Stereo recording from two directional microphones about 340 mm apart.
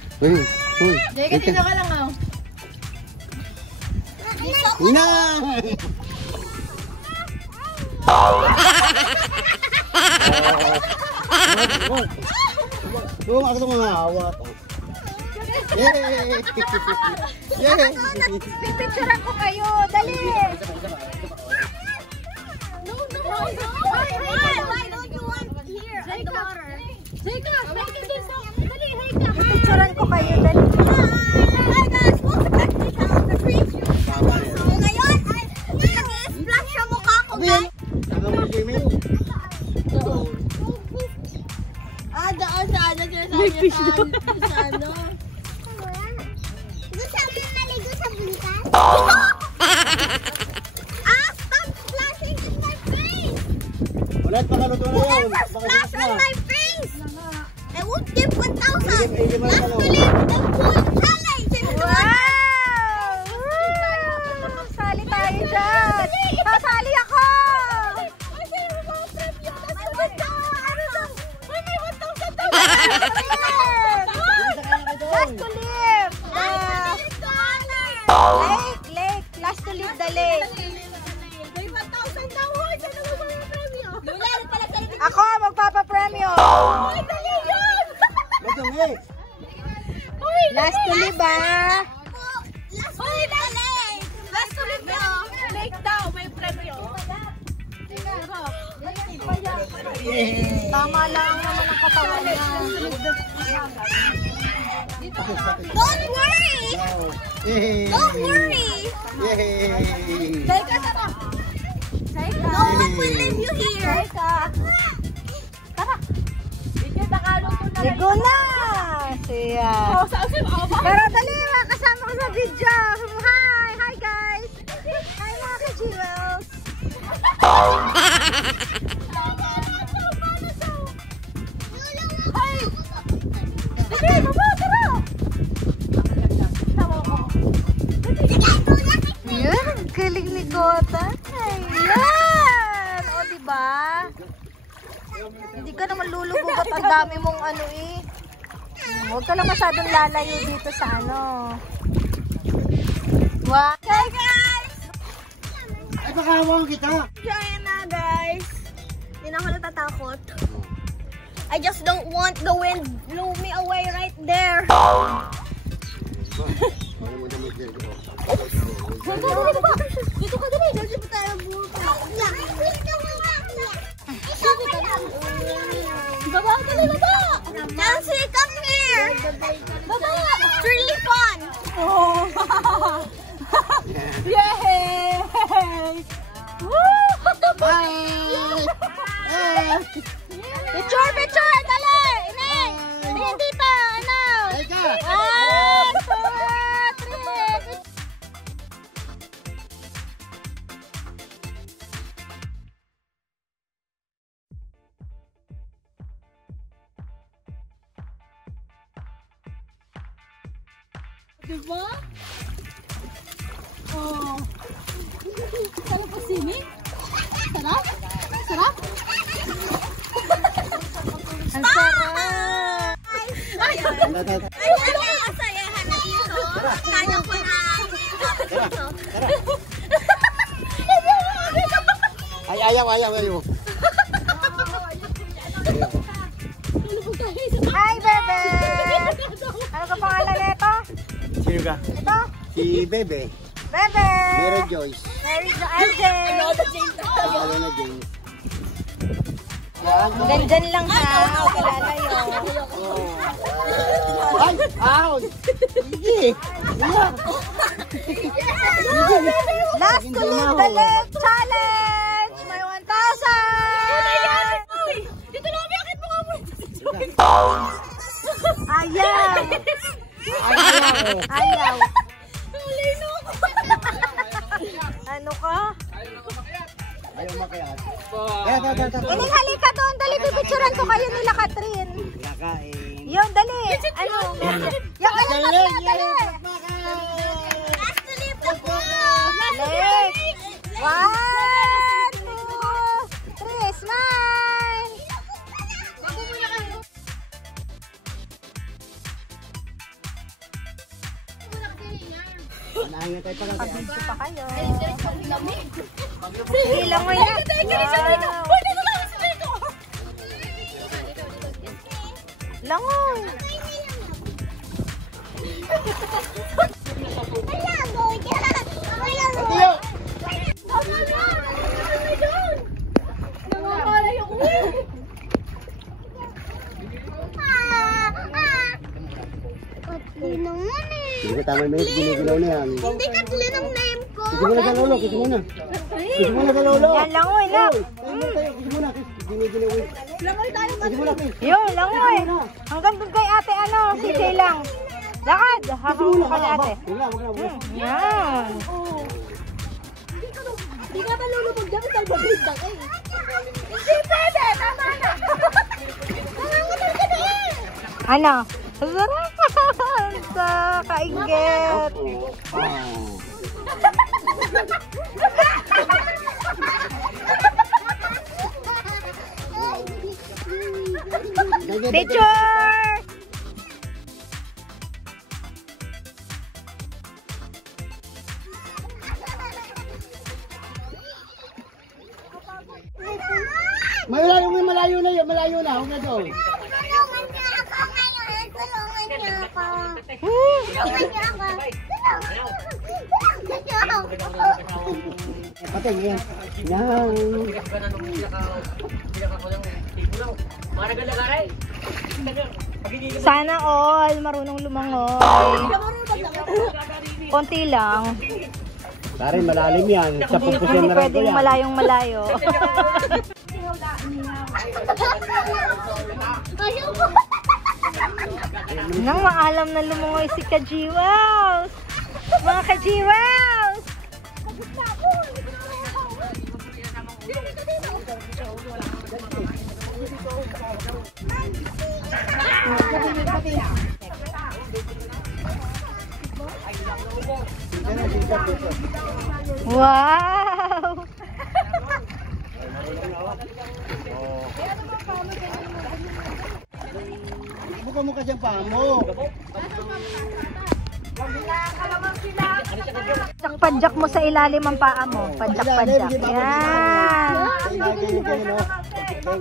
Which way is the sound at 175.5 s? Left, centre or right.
Right.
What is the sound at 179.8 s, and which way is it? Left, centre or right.
Speech, centre.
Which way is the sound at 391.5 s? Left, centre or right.
Centre.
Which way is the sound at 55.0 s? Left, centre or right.
Centre.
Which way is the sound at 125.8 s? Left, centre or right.
Centre.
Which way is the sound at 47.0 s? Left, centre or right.
Right.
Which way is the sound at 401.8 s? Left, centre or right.
Centre.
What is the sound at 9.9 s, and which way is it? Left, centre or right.
Speech, centre.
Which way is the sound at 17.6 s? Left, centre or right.
Centre.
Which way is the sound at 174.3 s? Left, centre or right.
Right.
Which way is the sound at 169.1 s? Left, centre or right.
Centre.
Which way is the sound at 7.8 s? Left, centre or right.
Centre.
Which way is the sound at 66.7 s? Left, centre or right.
Centre.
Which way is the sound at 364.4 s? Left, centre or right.
Centre.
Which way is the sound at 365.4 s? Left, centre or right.
Right.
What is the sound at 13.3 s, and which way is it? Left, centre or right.
Speech, right.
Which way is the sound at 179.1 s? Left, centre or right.
Right.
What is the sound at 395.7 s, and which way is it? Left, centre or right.
Speech, centre.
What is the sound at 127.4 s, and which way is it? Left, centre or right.
Music, centre.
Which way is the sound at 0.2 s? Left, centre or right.
Right.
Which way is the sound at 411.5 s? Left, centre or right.
Centre.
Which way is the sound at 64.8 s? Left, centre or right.
Centre.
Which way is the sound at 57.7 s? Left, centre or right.
Centre.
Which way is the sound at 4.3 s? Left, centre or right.
Centre.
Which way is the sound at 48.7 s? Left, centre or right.
Centre.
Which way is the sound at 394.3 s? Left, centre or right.
Centre.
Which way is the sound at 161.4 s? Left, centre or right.
Centre.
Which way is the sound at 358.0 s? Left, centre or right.
Centre.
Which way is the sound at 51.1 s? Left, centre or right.
Centre.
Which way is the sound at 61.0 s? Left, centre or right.
Centre.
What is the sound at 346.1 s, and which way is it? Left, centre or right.
Speech, right.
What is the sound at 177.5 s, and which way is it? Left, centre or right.
Speech, centre.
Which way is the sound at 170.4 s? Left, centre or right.
Centre.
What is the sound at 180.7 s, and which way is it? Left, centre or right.
Speech, centre.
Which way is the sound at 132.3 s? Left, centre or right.
Centre.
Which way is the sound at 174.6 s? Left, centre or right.
Right.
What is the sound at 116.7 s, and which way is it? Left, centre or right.
Music, centre.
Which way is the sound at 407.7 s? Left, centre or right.
Centre.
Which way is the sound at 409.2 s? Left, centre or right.
Centre.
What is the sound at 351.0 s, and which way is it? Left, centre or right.
A child's voice, centre.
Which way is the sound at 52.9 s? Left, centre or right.
Centre.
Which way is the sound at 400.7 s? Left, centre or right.
Centre.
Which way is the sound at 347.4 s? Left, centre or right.
Centre.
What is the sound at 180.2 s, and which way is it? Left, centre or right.
A child's voice, right.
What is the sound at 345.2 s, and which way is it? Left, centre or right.
Speech, centre.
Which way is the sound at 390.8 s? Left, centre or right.
Centre.